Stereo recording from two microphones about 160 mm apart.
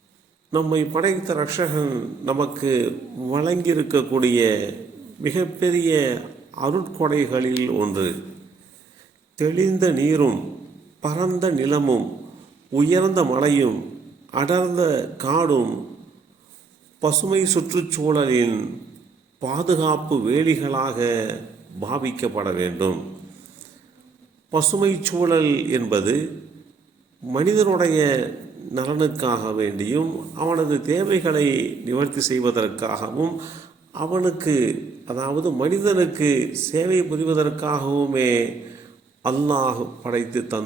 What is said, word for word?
நம்மை படைத்த ரட்சகன் நமக்கு வழங்கியிருக்கக்கூடிய மிகப்பெரிய அருட்கொடைகளில் ஒன்று. தெளிந்த நீரும் பரந்த நிலமும் உயர்ந்த மலையும் அடர்ந்த காடும் பசுமை சுற்றுச்சூழலின் பாதுகாப்பு வேலிகளாக பாவிக்கப்பட வேண்டும். பசுமை சூழல் என்பது மனிதனுடைய நலனுக்காக வேண்டியும் அவனது தேவைகளை நிவர்த்தி செய்வதற்காகவும் அவனுக்கு அதாவது மனிதனுக்கு சேவை புரிவதற்காகவுமே அல்லாஹ் படைத்து தந்த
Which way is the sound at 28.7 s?
30° right (ahead or behind).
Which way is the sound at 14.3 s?
25° right (ahead or behind).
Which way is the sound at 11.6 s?
35° right (ahead or behind).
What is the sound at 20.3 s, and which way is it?
A man's voice, 25° right (ahead or behind).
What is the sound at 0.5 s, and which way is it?
A man's voice, 25° right (ahead or behind).